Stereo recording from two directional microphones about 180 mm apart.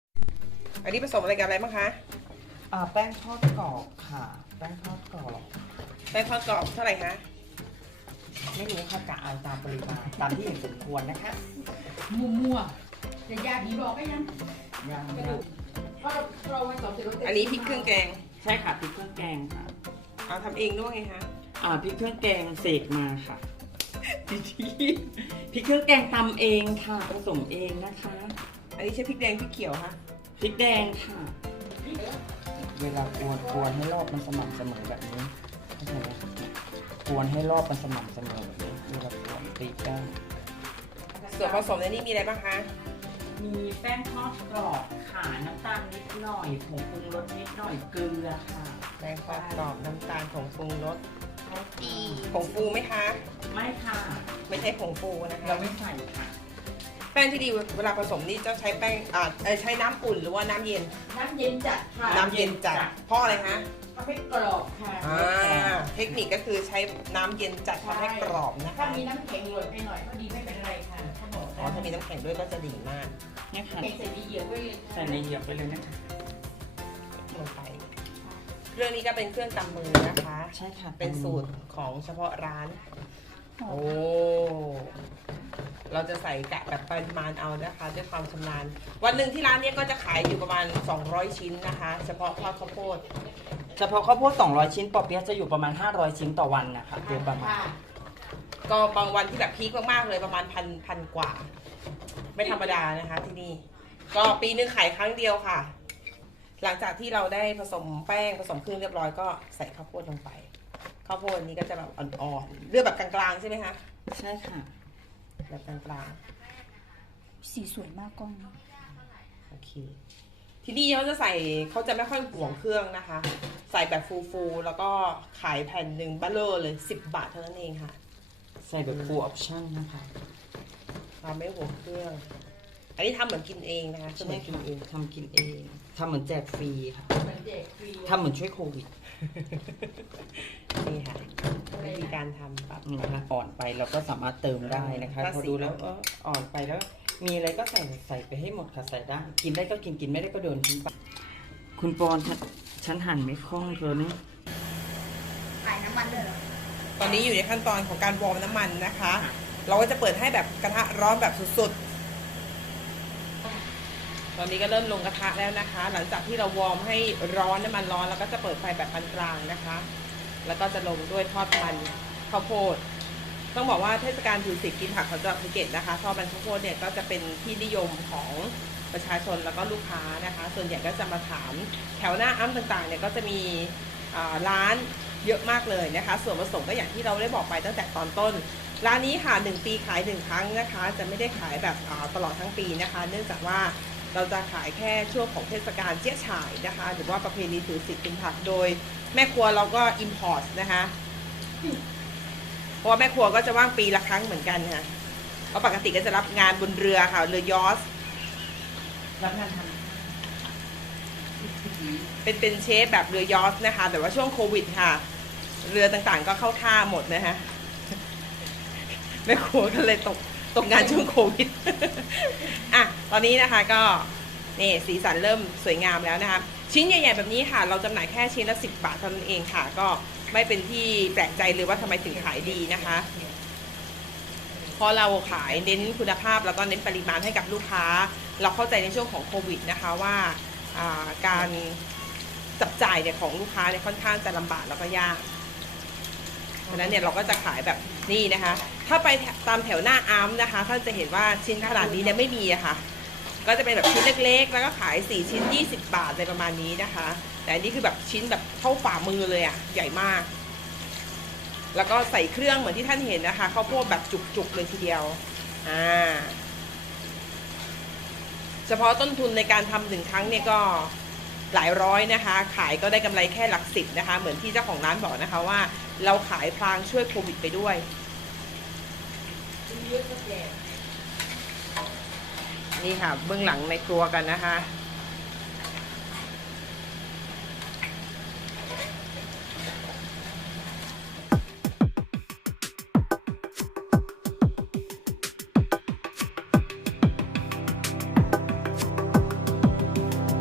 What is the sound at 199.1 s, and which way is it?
A woman's voice, 5° left (ahead or behind).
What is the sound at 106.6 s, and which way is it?
Speech, centre (ahead or behind).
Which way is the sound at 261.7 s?
5° left (ahead or behind).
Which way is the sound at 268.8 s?
5° left (ahead or behind).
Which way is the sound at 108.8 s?
Centre (ahead or behind).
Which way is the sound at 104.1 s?
Centre (ahead or behind).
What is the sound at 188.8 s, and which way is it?
Speech, 5° left (ahead or behind).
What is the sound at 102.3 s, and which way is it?
Speech, centre (ahead or behind).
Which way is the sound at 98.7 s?
Centre (ahead or behind).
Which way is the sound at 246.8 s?
10° left (ahead or behind).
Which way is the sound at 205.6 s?
10° left (ahead or behind).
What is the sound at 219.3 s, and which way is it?
Speech, 10° left (ahead or behind).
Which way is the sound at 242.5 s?
5° left (ahead or behind).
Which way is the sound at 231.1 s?
10° left (ahead or behind).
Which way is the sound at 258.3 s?
5° left (ahead or behind).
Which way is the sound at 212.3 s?
5° left (ahead or behind).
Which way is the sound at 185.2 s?
5° left (ahead or behind).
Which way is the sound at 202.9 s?
5° left (ahead or behind).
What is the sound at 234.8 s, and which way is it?
Speech, 5° left (ahead or behind).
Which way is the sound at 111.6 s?
5° left (ahead or behind).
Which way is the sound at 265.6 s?
10° left (ahead or behind).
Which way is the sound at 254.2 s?
5° left (ahead or behind).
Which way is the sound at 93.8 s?
25° right (ahead or behind).